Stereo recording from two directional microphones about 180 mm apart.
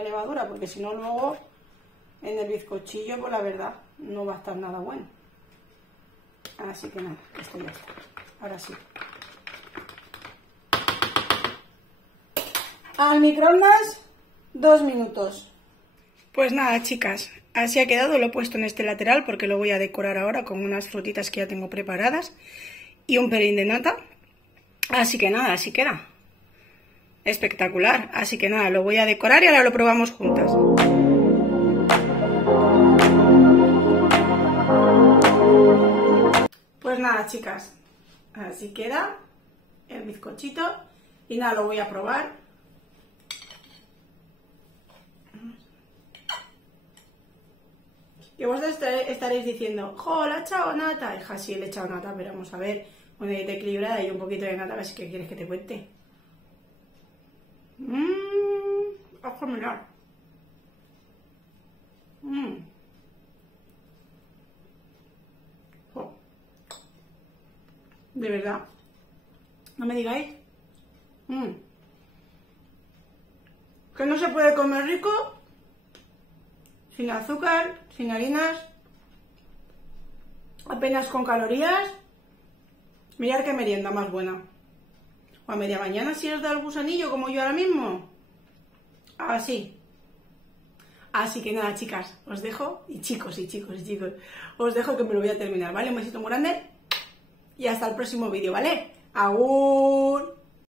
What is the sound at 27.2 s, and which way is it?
Speech, 5° left (ahead or behind).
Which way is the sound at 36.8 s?
Centre (ahead or behind).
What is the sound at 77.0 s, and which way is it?
A woman's voice, 5° right (ahead or behind).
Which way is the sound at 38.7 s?
Centre (ahead or behind).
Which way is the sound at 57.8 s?
Centre (ahead or behind).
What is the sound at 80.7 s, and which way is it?
A woman's voice, 10° right (ahead or behind).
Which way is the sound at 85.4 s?
Centre (ahead or behind).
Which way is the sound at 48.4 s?
5° left (ahead or behind).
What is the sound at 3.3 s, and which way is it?
A woman's voice, 10° right (ahead or behind).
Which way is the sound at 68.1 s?
Centre (ahead or behind).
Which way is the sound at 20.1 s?
Centre (ahead or behind).